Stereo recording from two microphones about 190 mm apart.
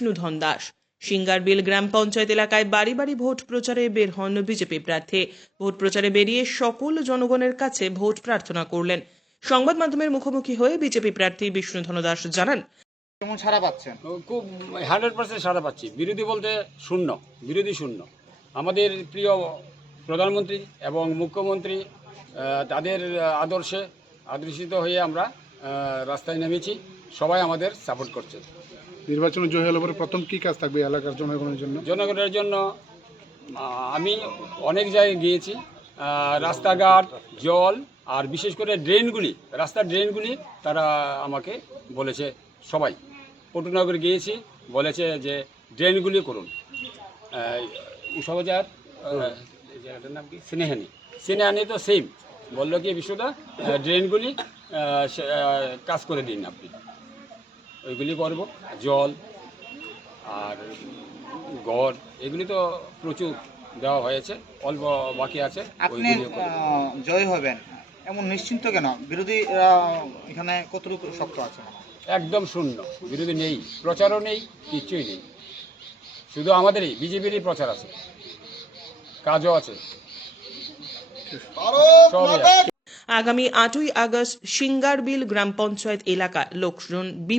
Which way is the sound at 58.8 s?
30° left (ahead or behind).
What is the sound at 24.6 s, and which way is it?
A man's voice, 25° left (ahead or behind).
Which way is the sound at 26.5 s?
25° left (ahead or behind).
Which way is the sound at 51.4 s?
25° left (ahead or behind).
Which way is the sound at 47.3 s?
25° left (ahead or behind).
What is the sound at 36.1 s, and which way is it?
A man's voice, 25° left (ahead or behind).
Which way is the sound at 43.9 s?
30° left (ahead or behind).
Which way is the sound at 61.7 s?
30° left (ahead or behind).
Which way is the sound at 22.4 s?
25° left (ahead or behind).